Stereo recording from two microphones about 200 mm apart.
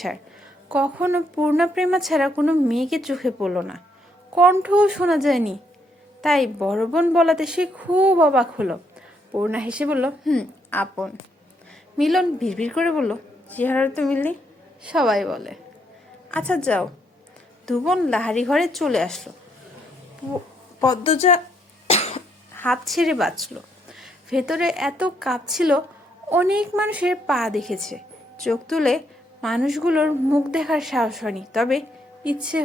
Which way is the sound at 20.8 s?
25° left (ahead or behind).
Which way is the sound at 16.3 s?
5° left (ahead or behind).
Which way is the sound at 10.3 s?
5° left (ahead or behind).